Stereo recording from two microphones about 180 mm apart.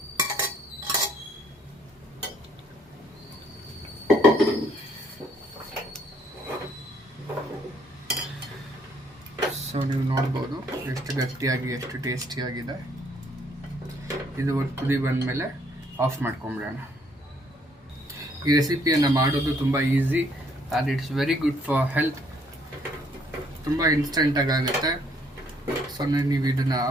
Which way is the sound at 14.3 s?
15° right (ahead or behind).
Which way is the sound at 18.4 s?
20° right (ahead or behind).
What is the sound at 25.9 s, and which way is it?
Speech, 20° right (ahead or behind).